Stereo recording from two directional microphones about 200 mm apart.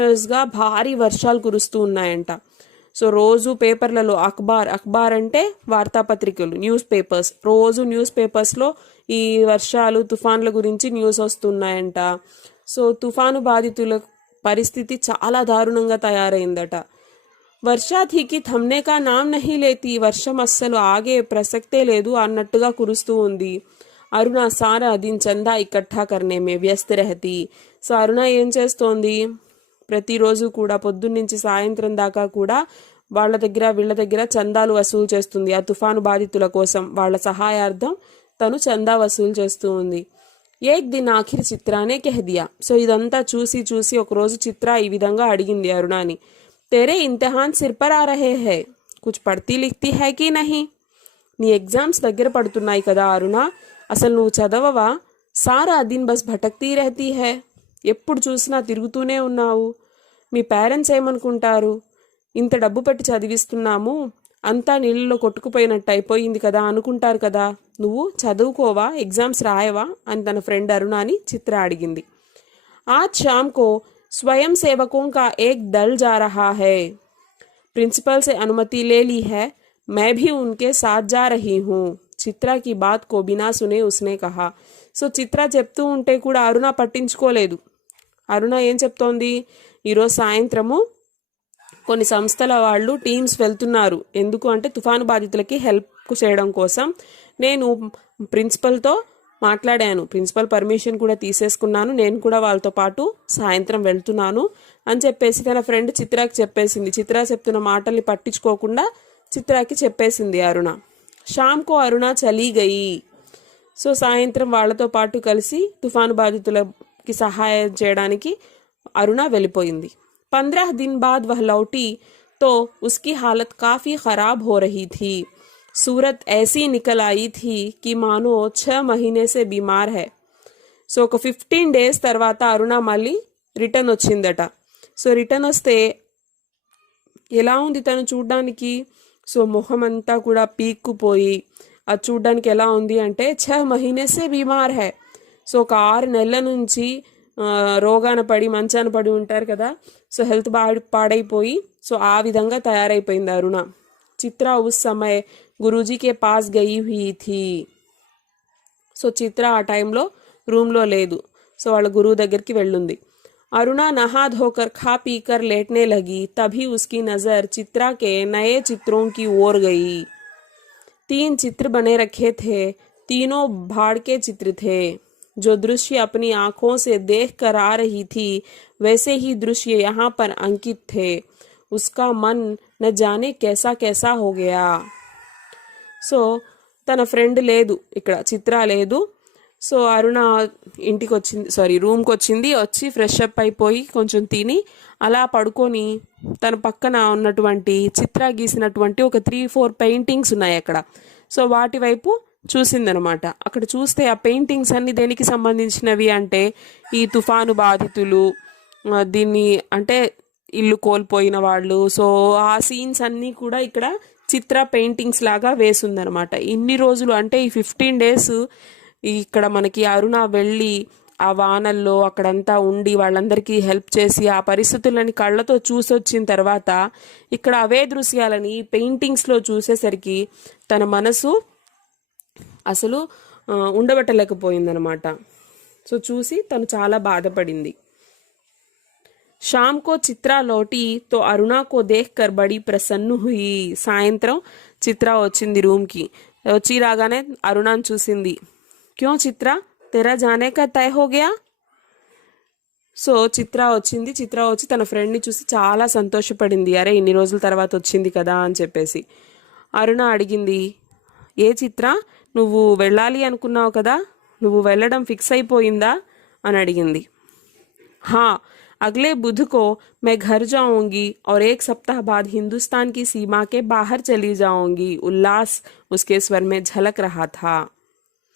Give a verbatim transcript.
గా భారీ వర్షాలు కురుస్తూ ఉన్నాయంట. సో రోజు పేపర్లలో అఖబార్ అఖబార్ అంటే వార్తాపత్రికలు, న్యూస్ పేపర్స్, రోజు న్యూస్ పేపర్స్లో ఈ వర్షాలు తుఫాన్ల గురించి న్యూస్ వస్తున్నాయంట. సో తుఫాను బాధితుల పరిస్థితి చాలా దారుణంగా తయారైందట. వర్షాధికి థమ్నేకా నామ్ నహీ లేతి, వర్షం అస్సలు ఆగే ప్రసక్తే లేదు అన్నట్టుగా కురుస్తూ ఉంది. అరుణ సారా దిన్ చందా ఇకట్టా కర్నే మే వ్యస్త రహతి. సో అరుణ ఏం చేస్తోంది, ప్రతిరోజు కూడా పొద్దున్నుంచి సాయంత్రం దాకా కూడా వాళ్ళ దగ్గర వీళ్ళ దగ్గర చందాలు వసూలు చేస్తుంది. ఆ తుఫాను బాధితుల కోసం వాళ్ళ సహాయార్థం తను చందా వసూలు చేస్తూ ఉంది. ఏక్ దిన్ ఆఖిర్ చిత్రానే కెహదియా. సో ఇదంతా చూసి చూసి ఒకరోజు చిత్ర ఈ విధంగా అడిగింది అరుణాని, తెరే ఇంతహాన్ సిర్ పర్ ఆ రహే హై, కుచ్ పడ్తీ లిఖ్తీ హై కీ నహీ. నీ ఎగ్జామ్స్ దగ్గర పడుతున్నాయి కదా అరుణ, అసలు నువ్వు చదవవా? సారా దిన్ బస్ భటక్తీ రహతీ హై, ఎప్పుడు చూసినా తిరుగుతూనే ఉన్నావు. మీ పేరెంట్స్ ఏమనుకుంటారు? ఇంత డబ్బు పెట్టి చదివిస్తున్నాము, అంతా నీళ్ళలో కొట్టుకుపోయినట్టు అయిపోయింది కదా అనుకుంటారు కదా, నువ్వు చదువుకోవా, ఎగ్జామ్స్ రాయవా అని తన ఫ్రెండ్ అరుణాని చిత్ర అడిగింది. ఆజ్ శామ్ కో స్వయం సేవకోं का एक दल जा रहा है, प्रिंसिपल से अनुमति ले ली है, मैं भी उनके साथ जा रही हूँ. చిత్ర की बात को बिना सुने उसने कहा. సో చిత్ర చెప్తూ ఉంటే కూడా అరుణ పట్టించుకోలేదు. అరుణ ఏం చెప్తోంది, ఈరోజు సాయంత్రము కొన్ని సంస్థల వాళ్ళు టీమ్స్ వెళ్తున్నారు, ఎందుకు అంటే తుఫాను బాధితులకి హెల్ప్ చేయడం కోసం. నేను ప్రిన్సిపల్తో మాట్లాడాను, ప్రిన్సిపల్ పర్మిషన్ కూడా తీసేసుకున్నాను, నేను కూడా వాళ్ళతో పాటు సాయంత్రం వెళ్తున్నాను అని చెప్పేసి తన ఫ్రెండ్ చిత్రాకి చెప్పేసింది. చిత్ర చెప్తున్న మాటల్ని పట్టించుకోకుండా చిత్రాకి చెప్పేసింది అరుణ. షామ్కో అరుణ చలీ గయి. సో సాయంత్రం వాళ్ళతో పాటు కలిసి తుఫాను బాధితులకి సహాయం చేయడానికి అరుణ వెళ్ళిపోయింది. पंद्रह दिन बाद वह लौटी तो उसकी हालत काफ़ी ख़राब हो रही थी. सूरत ऐसी निकल आई थी कि मानो छः महीने से बीमार है. సో ఒక ఫిఫ్టీన్ డేస్ తర్వాత అరుణ మళ్ళీ రిటర్న్ వచ్చిందట. సో రిటర్న్ వస్తే ఎలా ఉంది తను చూడ్డానికి, సో ముఖం అంతా కూడా పీక్కుపోయి, అది చూడ్డానికి ఎలా ఉంది అంటే ఛ మహీనే సే బీమార్ హై. సో ఒక ఆరు నెలల నుంచి రోగాన పడి మంచాన పడి ఉంటారు కదా, సో హెల్త్ బాడి పాడైపోయి సో ఆ విధంగా తయారైపోయింది అరుణ. చిత్ర ఉస్ సమయ గురూజీకే పాస్ గయి హుయి థీ. సో చిత్ర ఆ టైంలో రూమ్లో లేదు, సో వాళ్ళ గురువు దగ్గరికి వెళ్ళుంది. అరుణ నహా ధోకర్ ఖా పీకర్ లేట్నే లగి, తభీ ఉస్కి నజర్ చిత్ర కే నయే చిత్రోं की ओर गई. तीन चित्र बने रखे थे, तीनों भाड़ के चित्र थे. जो दृश्य अपनी आंखों से देख कर आ रही थी वैसे ही दृश्य यहाँ पर अंकित थे. उसका मन न जाने कैसा कैसा हो गया. సో తన ఫ్రెండ్ లేదు ఇక్కడ, చిత్ర లేదు. సో అరుణ ఇంటికి వచ్చింది, సారీ రూమ్కి వచ్చింది. వచ్చి ఫ్రెష్ అప్ అయిపోయి కొంచెం తిని అలా పడుకొని తన పక్కన ఉన్నటువంటి చిత్ర గీసినటువంటి ఒక త్రీ ఫోర్ పెయింటింగ్స్ ఉన్నాయి అక్కడ. సో వాటి వైపు చూసిందనమాట. అక్కడ చూస్తే ఆ పెయింటింగ్స్ అన్ని దేనికి సంబంధించినవి అంటే ఈ తుఫాను బాధితులు, దీన్ని అంటే ఇల్లు కోల్పోయిన వాళ్ళు. సో ఆ సీన్స్ అన్నీ కూడా ఇక్కడ చిత్ర పెయింటింగ్స్ లాగా వేసుందనమాట. ఇన్ని రోజులు అంటే ఈ ఫిఫ్టీన్ డేస్ ఇక్కడ మనకి అరుణ వెళ్ళి ఆ వానల్లో అక్కడంతా ఉండి వాళ్ళందరికీ హెల్ప్ చేసి ఆ పరిస్థితులని కళ్ళతో చూసొచ్చిన తర్వాత ఇక్కడ అవే దృశ్యాలని పెయింటింగ్స్లో చూసేసరికి తన మనసు అసలు ఉండబట్టలేకపోయిందనమాట. సో చూసి తను చాలా బాధపడింది. शाम को चित्रा लौटी तो अरुणा को देखकर बड़ी प्रसन्न हुई. సాయంత్రం చిత్ర వచ్చింది రూమ్కి. వచ్చి రాగానే అరుణాని చూసింది. క్యో చిత్ర తెరా జానే కా తయ హో గయా. సో చిత్ర వచ్చింది. చిత్ర వచ్చి తన ఫ్రెండ్ని చూసి చాలా సంతోషపడింది. అరే ఇన్ని రోజుల తర్వాత వచ్చింది కదా అని చెప్పేసి. అరుణ అడిగింది, ఏ చిత్ర నువ్వు వెళ్ళాలి అనుకున్నావు కదా, నువ్వు వెళ్ళడం ఫిక్స్ అయిపోయిందా అని అడిగింది. హా अगले बुध को मैं घर जाऊंगी और एक सप्ताह बाद हिंदुस्तान की सीमा के बाहर चली जाऊंगी. उल्लास उसके स्वर में झलक रहा था.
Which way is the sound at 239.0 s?
45° left (ahead or behind).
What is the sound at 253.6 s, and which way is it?
Speech, 25° left (ahead or behind).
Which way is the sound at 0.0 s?
25° left (ahead or behind).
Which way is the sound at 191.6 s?
40° left (ahead or behind).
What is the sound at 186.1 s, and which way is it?
Speech, 30° left (ahead or behind).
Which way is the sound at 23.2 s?
30° left (ahead or behind).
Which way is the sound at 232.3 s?
30° left (ahead or behind).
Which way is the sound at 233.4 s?
45° left (ahead or behind).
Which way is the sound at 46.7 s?
25° left (ahead or behind).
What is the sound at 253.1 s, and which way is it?
Speech, 45° left (ahead or behind).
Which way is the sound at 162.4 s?
30° left (ahead or behind).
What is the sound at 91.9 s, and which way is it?
Speech, 35° left (ahead or behind).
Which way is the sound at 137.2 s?
35° left (ahead or behind).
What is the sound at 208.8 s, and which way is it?
Speech, 40° left (ahead or behind).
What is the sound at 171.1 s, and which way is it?
Speech, 25° left (ahead or behind).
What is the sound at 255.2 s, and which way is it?
A woman's voice, 50° left (ahead or behind).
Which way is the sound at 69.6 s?
30° left (ahead or behind).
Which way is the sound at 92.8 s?
30° left (ahead or behind).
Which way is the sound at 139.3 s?
40° left (ahead or behind).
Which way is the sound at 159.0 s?
30° left (ahead or behind).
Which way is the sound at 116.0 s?
30° left (ahead or behind).